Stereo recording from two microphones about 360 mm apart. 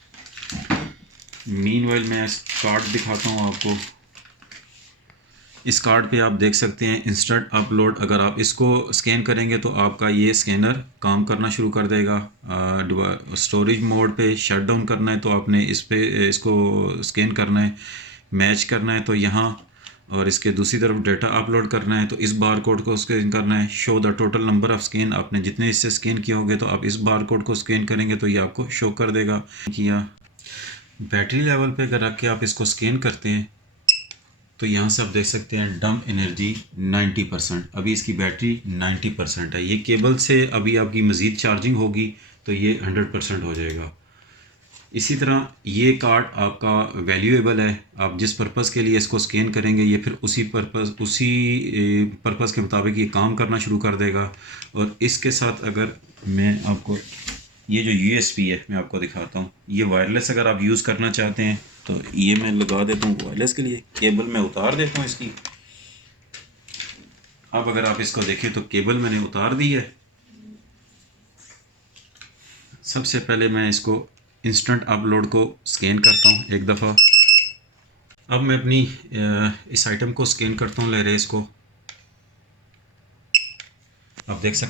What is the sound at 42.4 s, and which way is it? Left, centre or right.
Speech, right.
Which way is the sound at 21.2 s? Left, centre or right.
Right.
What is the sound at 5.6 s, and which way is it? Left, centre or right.
Speech, right.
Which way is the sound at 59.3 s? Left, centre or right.
Right.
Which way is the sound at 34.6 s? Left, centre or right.
Right.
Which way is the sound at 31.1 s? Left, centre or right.
Right.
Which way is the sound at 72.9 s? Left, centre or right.
Right.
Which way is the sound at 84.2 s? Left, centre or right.
Right.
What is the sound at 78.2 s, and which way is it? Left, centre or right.
Speech, right.